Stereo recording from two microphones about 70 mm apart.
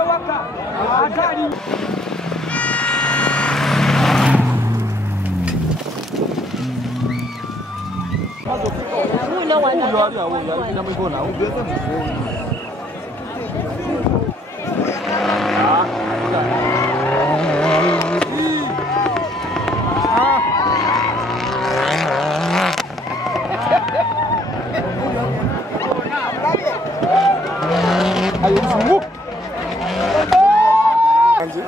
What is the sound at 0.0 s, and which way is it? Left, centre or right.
Chatter, left.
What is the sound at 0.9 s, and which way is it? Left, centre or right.
Speech, left.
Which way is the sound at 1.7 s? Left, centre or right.
Centre.